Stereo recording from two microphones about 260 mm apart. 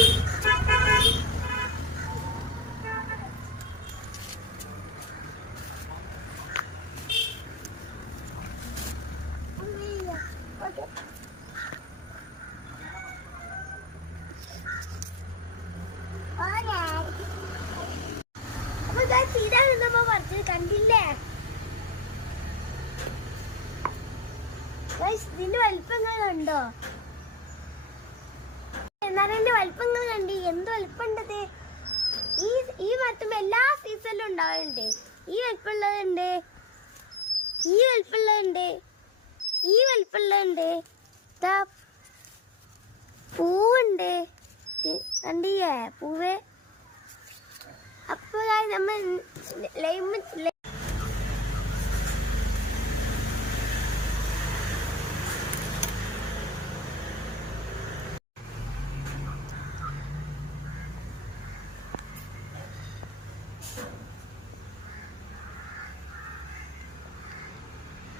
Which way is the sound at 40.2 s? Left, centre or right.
Centre.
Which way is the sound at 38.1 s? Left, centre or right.
Left.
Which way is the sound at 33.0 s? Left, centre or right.
Centre.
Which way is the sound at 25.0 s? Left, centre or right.
Centre.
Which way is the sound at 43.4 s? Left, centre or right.
Centre.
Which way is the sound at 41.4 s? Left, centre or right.
Centre.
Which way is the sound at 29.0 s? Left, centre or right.
Centre.